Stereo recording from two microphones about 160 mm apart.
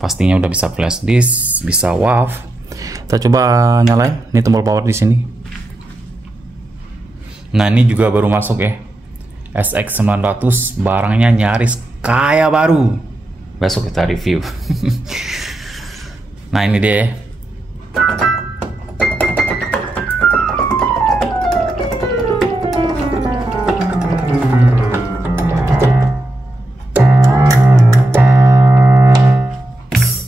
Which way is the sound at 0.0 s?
5° right (ahead or behind).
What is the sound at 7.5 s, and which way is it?
Speech, 5° right (ahead or behind).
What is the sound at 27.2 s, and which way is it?
Music, 20° right (ahead or behind).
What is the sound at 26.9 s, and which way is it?
Music, 10° right (ahead or behind).